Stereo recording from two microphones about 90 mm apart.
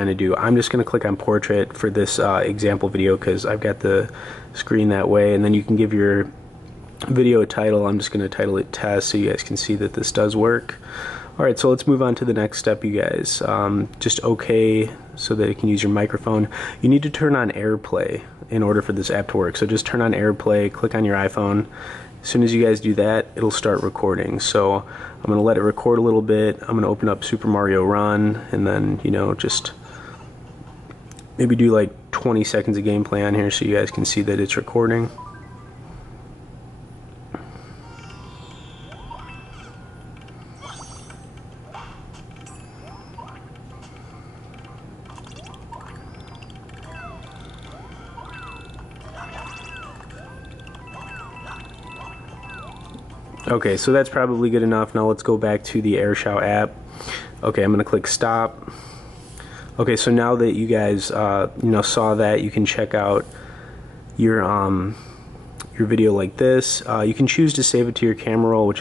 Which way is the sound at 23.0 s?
Centre (ahead or behind).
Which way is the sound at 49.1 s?
Centre (ahead or behind).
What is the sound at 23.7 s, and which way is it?
Speech, 10° right (ahead or behind).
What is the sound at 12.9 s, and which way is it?
Speech, 5° right (ahead or behind).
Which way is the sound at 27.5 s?
5° right (ahead or behind).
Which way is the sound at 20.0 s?
5° right (ahead or behind).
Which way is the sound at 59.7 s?
5° left (ahead or behind).